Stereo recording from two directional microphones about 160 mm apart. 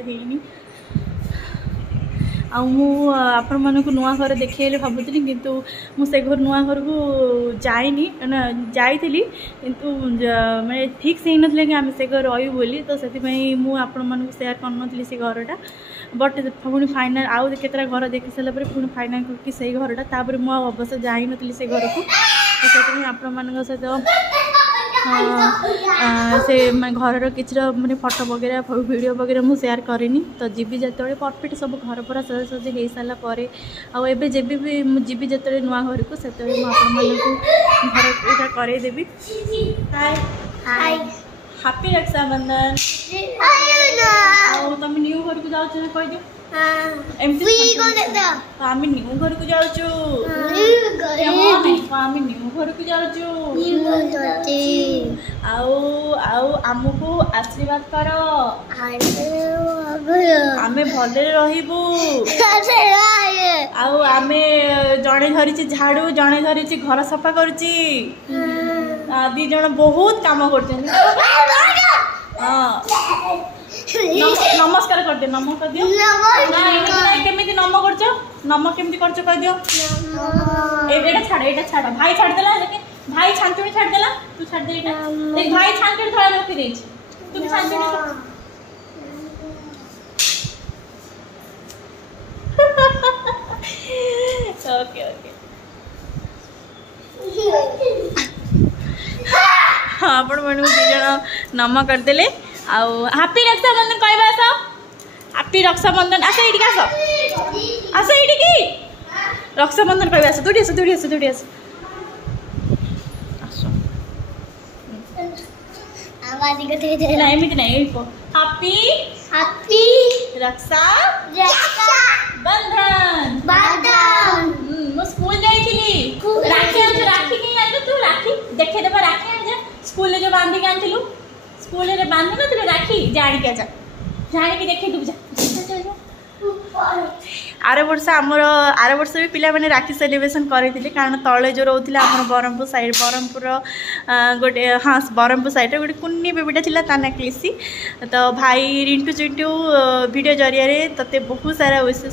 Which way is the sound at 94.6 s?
45° left (ahead or behind).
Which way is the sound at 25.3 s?
Centre (ahead or behind).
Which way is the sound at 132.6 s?
20° left (ahead or behind).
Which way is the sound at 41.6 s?
25° left (ahead or behind).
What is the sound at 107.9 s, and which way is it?
A woman's voice, 10° left (ahead or behind).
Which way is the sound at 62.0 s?
30° right (ahead or behind).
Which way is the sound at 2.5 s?
15° right (ahead or behind).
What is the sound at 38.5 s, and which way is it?
A man's voice, 10° right (ahead or behind).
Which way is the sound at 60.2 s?
25° right (ahead or behind).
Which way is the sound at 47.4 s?
25° right (ahead or behind).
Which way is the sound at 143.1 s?
5° right (ahead or behind).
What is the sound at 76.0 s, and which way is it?
A child's voice, 25° right (ahead or behind).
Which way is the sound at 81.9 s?
25° left (ahead or behind).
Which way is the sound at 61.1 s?
25° left (ahead or behind).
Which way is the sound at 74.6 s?
20° left (ahead or behind).